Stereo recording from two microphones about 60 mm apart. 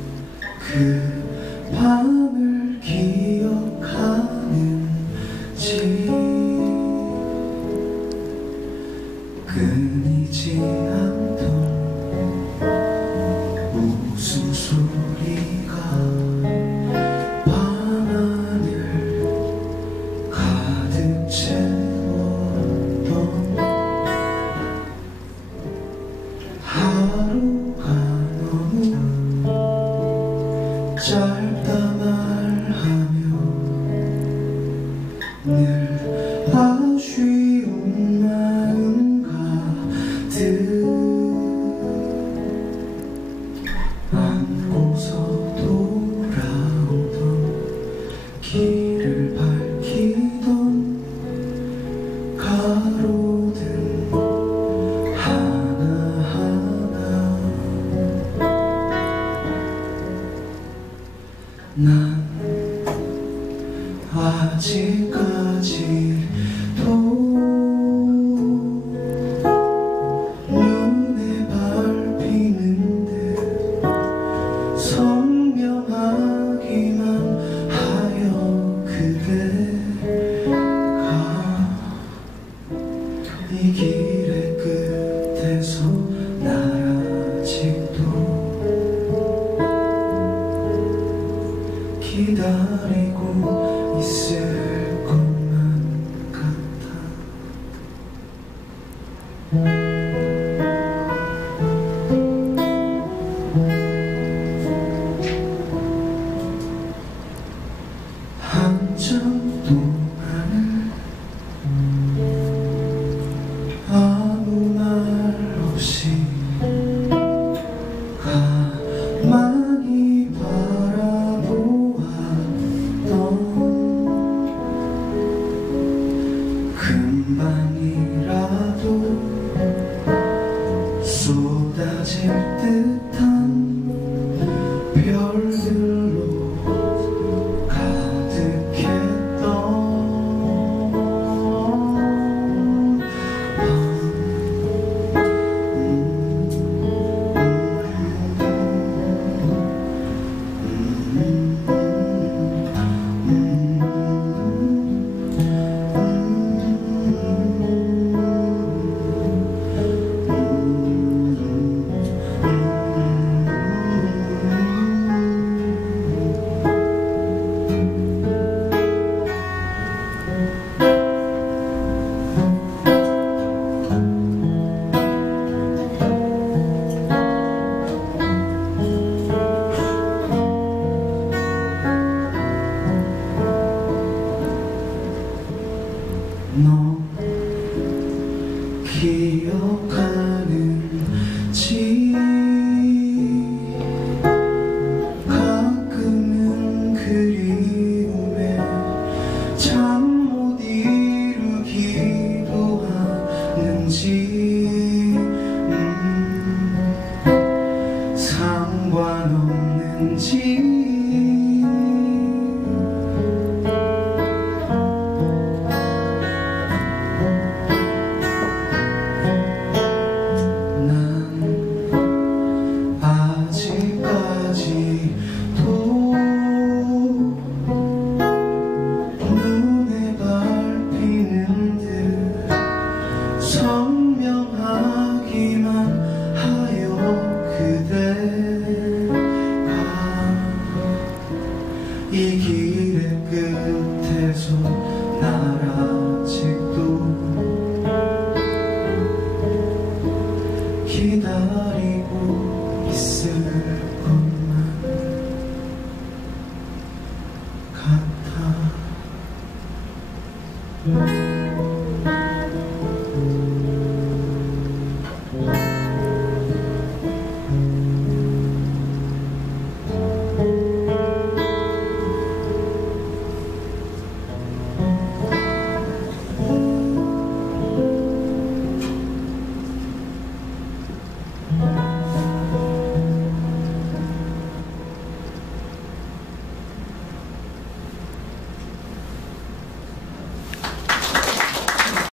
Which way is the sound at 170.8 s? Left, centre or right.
Right.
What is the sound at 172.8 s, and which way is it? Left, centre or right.
Music, right.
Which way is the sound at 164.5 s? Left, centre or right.
Right.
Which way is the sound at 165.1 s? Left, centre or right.
Centre.